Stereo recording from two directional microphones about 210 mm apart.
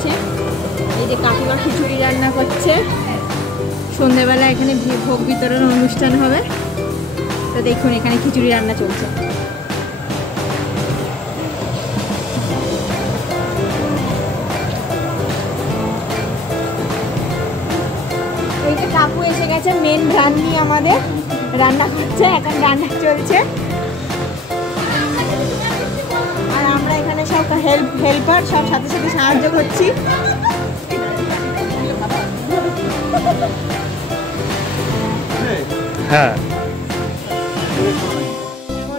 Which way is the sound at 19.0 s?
15° left (ahead or behind).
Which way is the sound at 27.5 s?
30° left (ahead or behind).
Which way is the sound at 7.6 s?
45° left (ahead or behind).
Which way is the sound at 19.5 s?
25° left (ahead or behind).